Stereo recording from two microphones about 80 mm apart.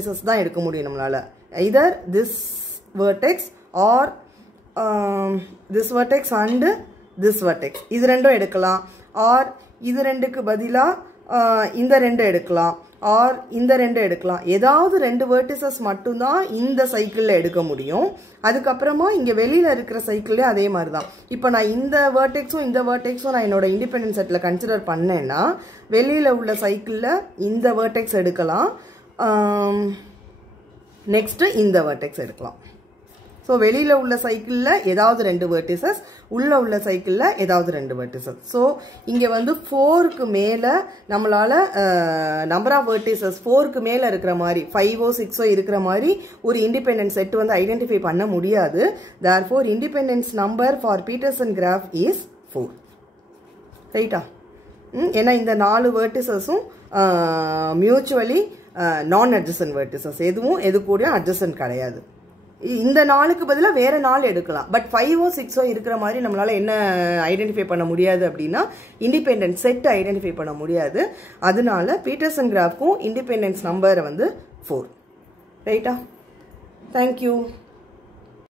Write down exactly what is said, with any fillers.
தான் எடுக்க முடியும் நம்மளால. either this vertex or um, this vertex and this vertex இது ரெண்டும் எடுக்கலாம், or இது ரெண்டுக்கு பதிலா இந்த ரெண்டு எடுக்கலாம், or இந்த ரெண்டு எடுக்கலாம். ஏதாவது ரெண்டு வெர்டிசஸ் மட்டும்தான் இந்த சைக்கிளில் எடுக்க முடியும். அதுக்கப்புறமா இங்கே வெளியில் இருக்கிற சைக்கிள்லேயே அதே மாதிரி தான். இப்போ நான் இந்த வெர்டெக்ஸும் இந்த வெர்டெக்ஸும் நான் என்னோட இண்டிபெண்டன்ட் செட்டில் கன்சிடர் பண்ணேன்னா வெளியில் உள்ள சைக்கிளில் இந்த வெர்டெக்ஸ் எடுக்கலாம், நெக்ஸ்ட்டு இந்த வெர்டெக்ஸ் எடுக்கலாம். ஸோ வெளியில் உள்ள சைக்கிளில் ஏதாவது ரெண்டு வெர்டிசஸ், உள்ளே உள்ள சைக்கிளில் ஏதாவது ரெண்டு வெர்டிசஸ். ஸோ இங்கே வந்து ஃபோருக்கு மேலே நம்மளால் நம்பர் ஆஃப் வெர்டிசஸ் ஃபோருக்கு மேலே இருக்கிற மாதிரி ஃபைவோ சிக்ஸோ இருக்கிற மாதிரி ஒரு இண்டிபெண்டன்ட் செட் வந்து ஐடென்டிஃபை பண்ண முடியாது. Therefore independence number for Peterson graph is four. ரைட்டா? ஏன்னா இந்த நாலு வெர்டிசஸும் மியூச்சுவலி நான் அட்ஜசன்ட் வெர்டிசஸ், எதுவும் எது கூட அட்ஜசன்ட் கிடையாது. இந்த நாளுக்கு பதிலாக வேற நாள் எடுக்கலாம். பட் ஃபைவோ சிக்ஸோ இருக்கிற மாதிரி நம்மளால என்ன ஐடென்டிஃபை பண்ண முடியாது அப்படின்னா இண்டிபெண்டன்ட் செட் ஐடென்டிஃபை பண்ண முடியாது. அதனால பீட்டர்சன் கிராஃப்க்கும் இண்டிபெண்டன்ஸ் நம்பர் வந்து ஃபோர். ரைட்டா? தேங்க்யூ.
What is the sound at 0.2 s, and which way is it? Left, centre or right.
A woman's voice, right.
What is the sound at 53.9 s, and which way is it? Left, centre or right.
A woman's voice, right.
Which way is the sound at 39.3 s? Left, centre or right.
Right.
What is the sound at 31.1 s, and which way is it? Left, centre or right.
A woman's voice, right.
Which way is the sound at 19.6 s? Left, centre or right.
Right.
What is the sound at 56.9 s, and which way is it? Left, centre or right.
Speech, right.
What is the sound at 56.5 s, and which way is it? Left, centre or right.
A woman's voice, right.